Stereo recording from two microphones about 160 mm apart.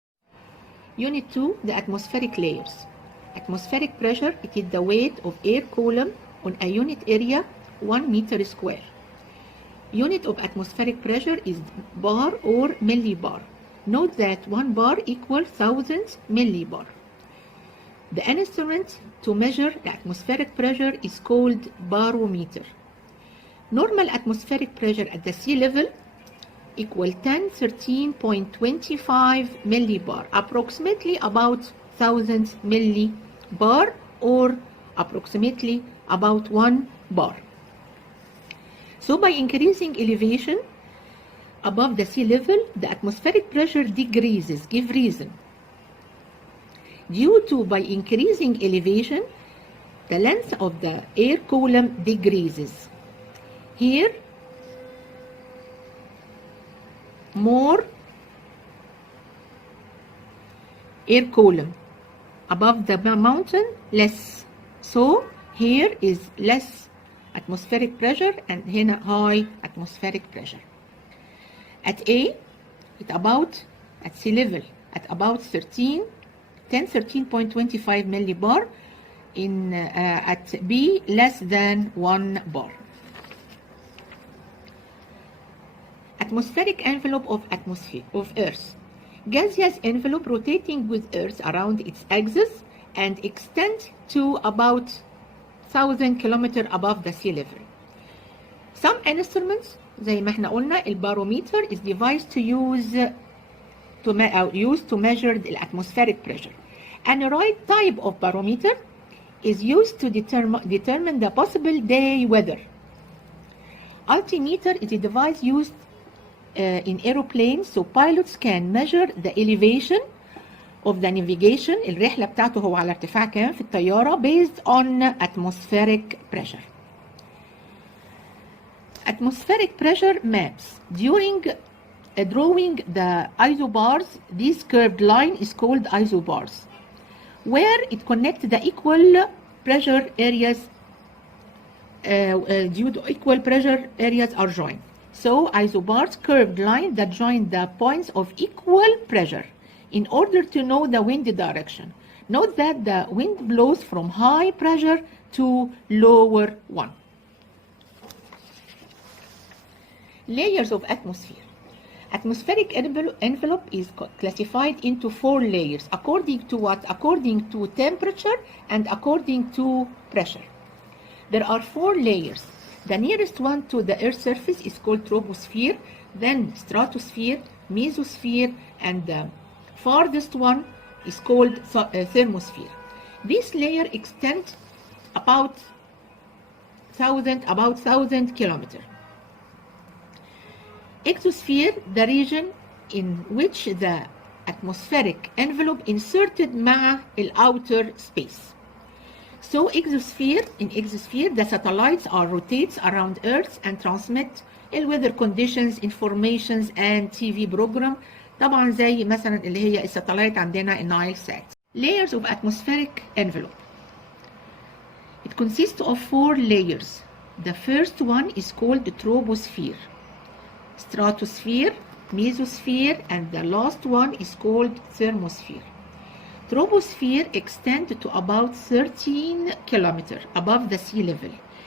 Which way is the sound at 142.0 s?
50° left (ahead or behind).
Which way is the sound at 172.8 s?
50° left (ahead or behind).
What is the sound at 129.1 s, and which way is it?
Speech, 45° left (ahead or behind).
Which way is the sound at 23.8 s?
45° left (ahead or behind).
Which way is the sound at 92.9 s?
40° left (ahead or behind).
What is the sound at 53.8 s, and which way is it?
A woman's voice, 40° left (ahead or behind).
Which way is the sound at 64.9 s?
35° left (ahead or behind).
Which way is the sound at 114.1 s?
45° left (ahead or behind).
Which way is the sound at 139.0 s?
45° left (ahead or behind).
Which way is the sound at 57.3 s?
40° left (ahead or behind).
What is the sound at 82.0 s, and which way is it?
Speech, 50° left (ahead or behind).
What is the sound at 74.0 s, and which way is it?
Speech, 40° left (ahead or behind).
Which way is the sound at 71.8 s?
45° left (ahead or behind).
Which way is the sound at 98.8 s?
40° left (ahead or behind).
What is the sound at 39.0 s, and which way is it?
A woman's voice, 40° left (ahead or behind).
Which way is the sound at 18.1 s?
40° left (ahead or behind).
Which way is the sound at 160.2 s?
35° left (ahead or behind).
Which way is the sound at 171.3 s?
35° left (ahead or behind).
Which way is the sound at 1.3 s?
40° left (ahead or behind).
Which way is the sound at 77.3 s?
45° left (ahead or behind).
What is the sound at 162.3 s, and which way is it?
Speech, 40° left (ahead or behind).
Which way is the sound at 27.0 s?
30° left (ahead or behind).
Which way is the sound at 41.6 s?
40° left (ahead or behind).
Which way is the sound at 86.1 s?
45° left (ahead or behind).